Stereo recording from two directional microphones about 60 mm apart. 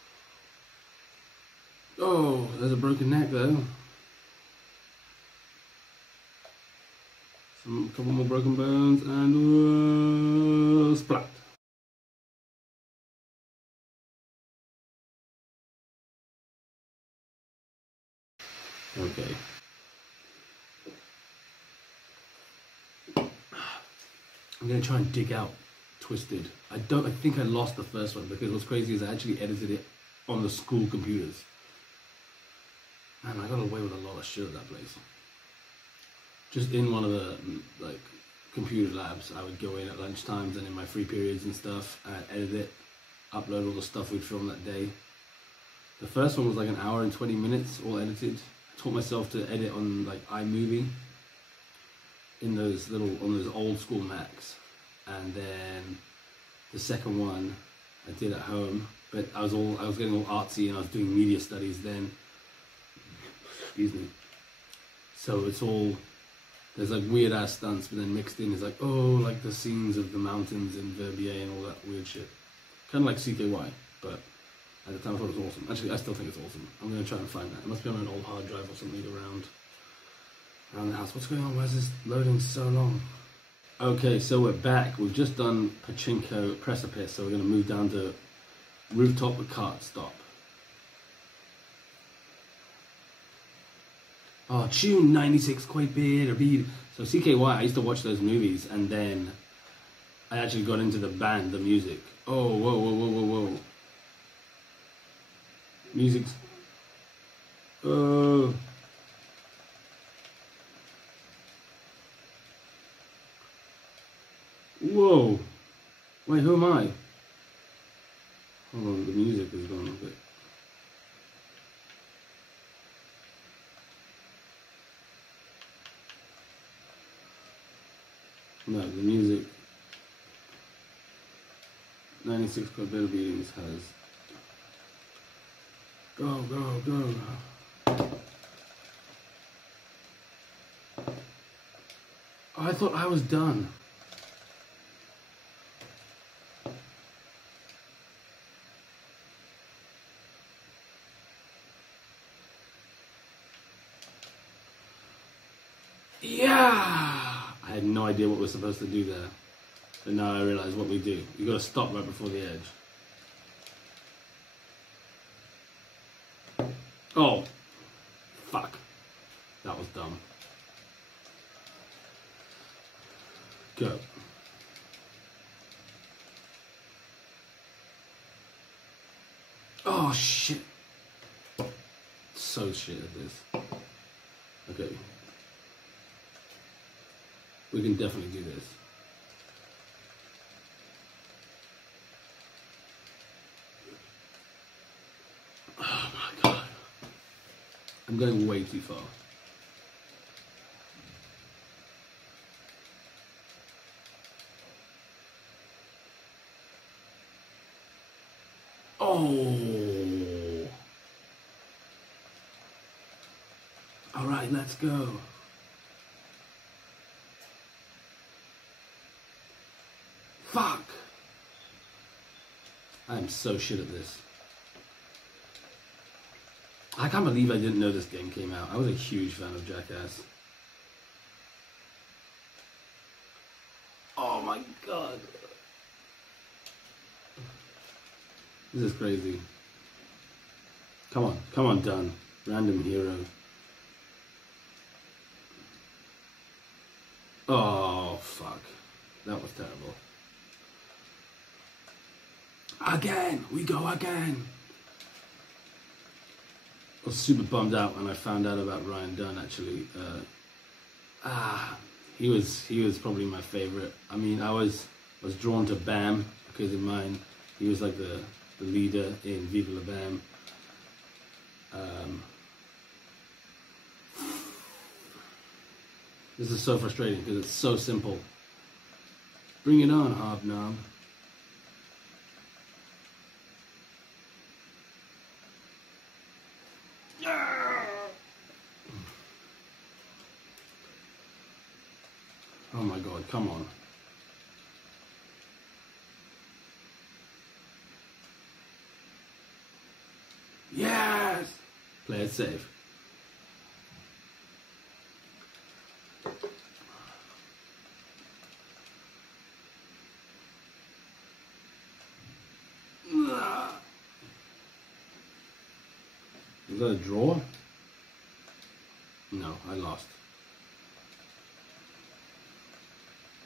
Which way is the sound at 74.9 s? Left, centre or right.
Centre.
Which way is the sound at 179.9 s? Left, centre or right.
Centre.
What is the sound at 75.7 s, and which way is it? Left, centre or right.
A man's voice, centre.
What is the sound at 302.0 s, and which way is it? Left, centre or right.
Speech, centre.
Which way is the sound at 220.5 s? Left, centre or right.
Centre.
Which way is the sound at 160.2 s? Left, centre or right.
Centre.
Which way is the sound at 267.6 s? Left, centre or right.
Centre.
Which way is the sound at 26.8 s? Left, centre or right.
Centre.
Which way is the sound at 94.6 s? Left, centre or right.
Centre.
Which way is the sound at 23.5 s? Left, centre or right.
Centre.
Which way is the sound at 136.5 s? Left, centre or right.
Centre.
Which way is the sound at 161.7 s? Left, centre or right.
Centre.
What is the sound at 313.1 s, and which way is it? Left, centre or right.
Wheeze, centre.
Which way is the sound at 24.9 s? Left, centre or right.
Centre.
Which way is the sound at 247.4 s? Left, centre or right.
Centre.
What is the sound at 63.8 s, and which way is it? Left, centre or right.
Speech, centre.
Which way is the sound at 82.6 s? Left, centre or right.
Centre.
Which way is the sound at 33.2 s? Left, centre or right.
Centre.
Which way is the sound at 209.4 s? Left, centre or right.
Centre.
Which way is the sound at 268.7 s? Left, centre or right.
Centre.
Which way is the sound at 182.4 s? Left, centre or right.
Centre.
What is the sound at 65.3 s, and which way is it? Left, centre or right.
Speech, centre.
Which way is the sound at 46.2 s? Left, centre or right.
Centre.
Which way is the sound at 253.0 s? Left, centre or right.
Centre.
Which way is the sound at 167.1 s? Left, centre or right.
Centre.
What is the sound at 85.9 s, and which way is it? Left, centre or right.
A man's voice, centre.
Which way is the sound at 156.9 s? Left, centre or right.
Centre.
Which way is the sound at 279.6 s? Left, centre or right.
Centre.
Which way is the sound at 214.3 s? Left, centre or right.
Centre.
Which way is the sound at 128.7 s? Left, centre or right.
Centre.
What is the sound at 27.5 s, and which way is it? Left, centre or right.
Speech, centre.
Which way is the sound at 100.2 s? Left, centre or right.
Centre.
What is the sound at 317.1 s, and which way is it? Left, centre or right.
Speech, centre.